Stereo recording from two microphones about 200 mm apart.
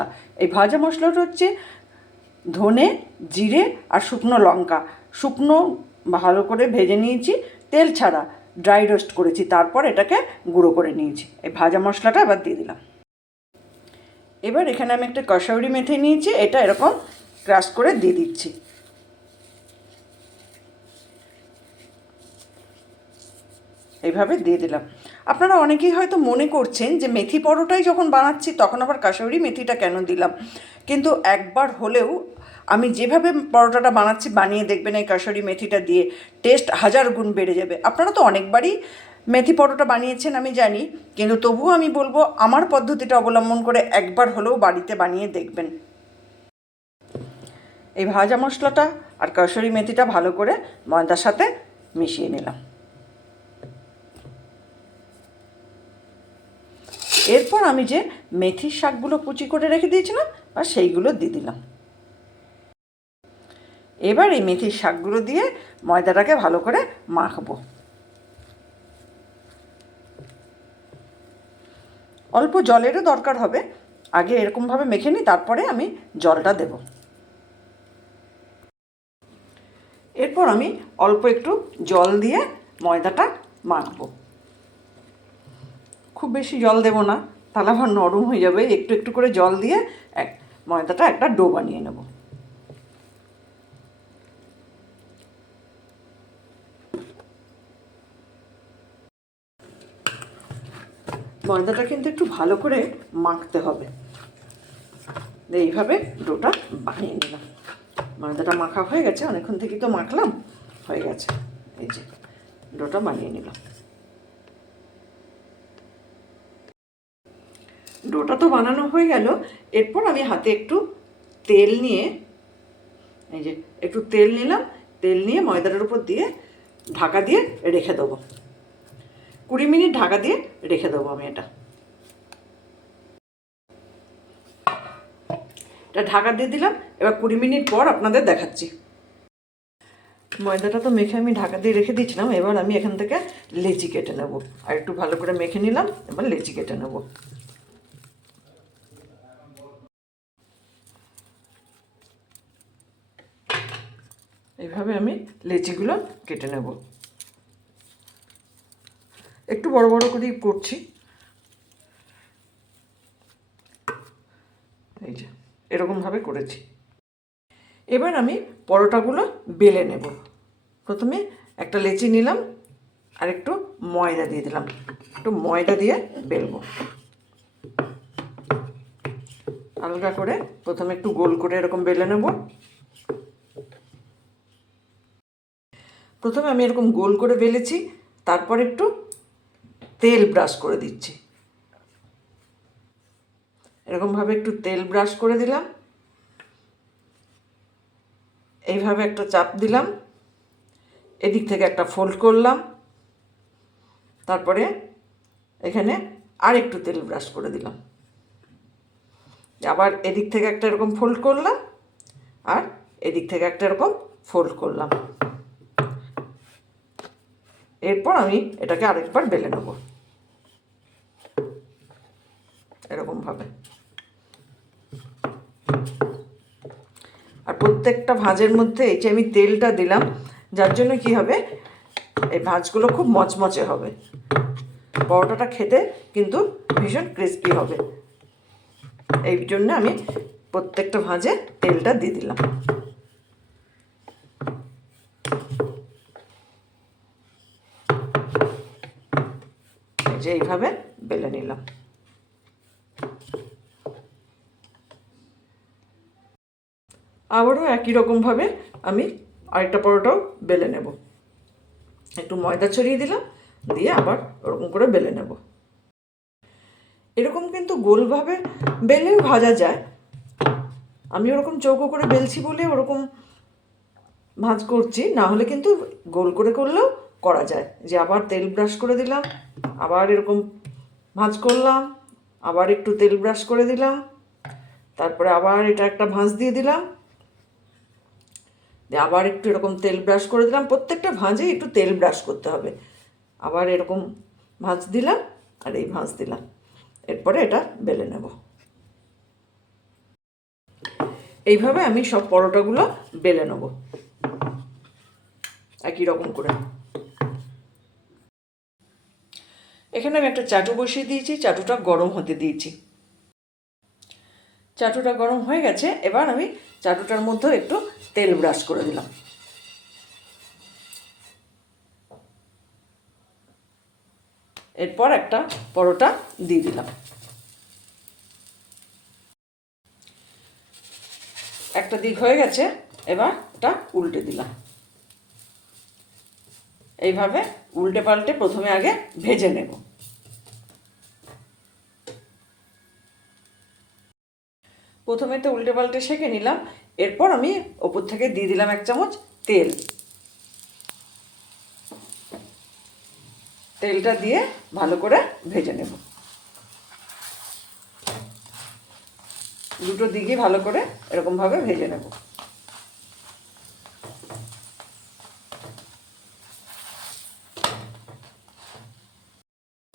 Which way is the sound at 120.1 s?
5° right (ahead or behind).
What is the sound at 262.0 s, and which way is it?
Speech, 15° left (ahead or behind).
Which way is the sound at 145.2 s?
5° right (ahead or behind).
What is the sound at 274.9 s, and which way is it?
Speech, 15° left (ahead or behind).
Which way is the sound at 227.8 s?
Centre (ahead or behind).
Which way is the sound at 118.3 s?
10° right (ahead or behind).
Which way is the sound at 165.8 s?
Centre (ahead or behind).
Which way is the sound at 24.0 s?
5° left (ahead or behind).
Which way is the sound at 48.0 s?
5° left (ahead or behind).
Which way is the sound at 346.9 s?
20° left (ahead or behind).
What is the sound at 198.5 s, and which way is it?
Speech, centre (ahead or behind).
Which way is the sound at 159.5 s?
Centre (ahead or behind).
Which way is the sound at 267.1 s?
15° left (ahead or behind).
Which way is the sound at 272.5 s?
15° left (ahead or behind).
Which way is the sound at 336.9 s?
20° left (ahead or behind).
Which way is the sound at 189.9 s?
Centre (ahead or behind).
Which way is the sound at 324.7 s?
30° left (ahead or behind).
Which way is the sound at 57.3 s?
5° left (ahead or behind).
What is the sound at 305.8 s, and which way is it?
Speech, 15° left (ahead or behind).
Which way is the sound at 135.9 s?
10° right (ahead or behind).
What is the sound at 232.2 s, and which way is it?
A woman's voice, centre (ahead or behind).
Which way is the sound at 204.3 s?
Centre (ahead or behind).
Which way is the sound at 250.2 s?
Centre (ahead or behind).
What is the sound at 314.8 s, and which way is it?
A woman's voice, 25° left (ahead or behind).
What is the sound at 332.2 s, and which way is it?
Speech, 25° left (ahead or behind).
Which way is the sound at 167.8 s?
Centre (ahead or behind).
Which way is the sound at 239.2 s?
Centre (ahead or behind).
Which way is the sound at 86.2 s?
Centre (ahead or behind).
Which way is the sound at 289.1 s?
15° left (ahead or behind).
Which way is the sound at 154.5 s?
5° right (ahead or behind).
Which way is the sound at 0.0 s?
10° left (ahead or behind).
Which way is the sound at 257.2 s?
10° left (ahead or behind).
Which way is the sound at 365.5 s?
20° right (ahead or behind).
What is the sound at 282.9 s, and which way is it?
Speech, 15° left (ahead or behind).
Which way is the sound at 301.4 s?
15° left (ahead or behind).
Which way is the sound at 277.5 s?
15° left (ahead or behind).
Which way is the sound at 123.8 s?
10° right (ahead or behind).